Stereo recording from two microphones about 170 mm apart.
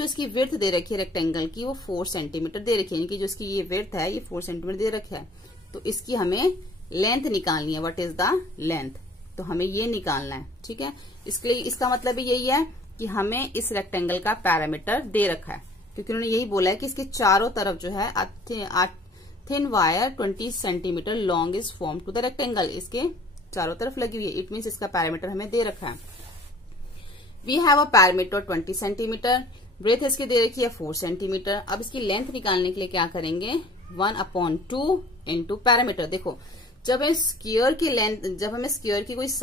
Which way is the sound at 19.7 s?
20° left (ahead or behind).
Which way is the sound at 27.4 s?
25° left (ahead or behind).